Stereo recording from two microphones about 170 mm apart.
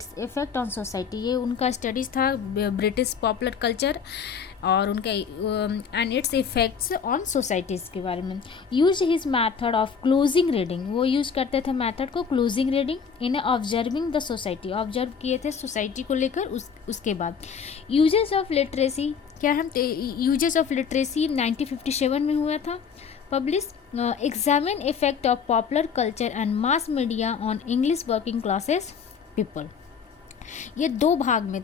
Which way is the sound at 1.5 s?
40° left (ahead or behind).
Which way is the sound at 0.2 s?
15° left (ahead or behind).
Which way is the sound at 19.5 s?
55° left (ahead or behind).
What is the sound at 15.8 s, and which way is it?
A woman's voice, 45° left (ahead or behind).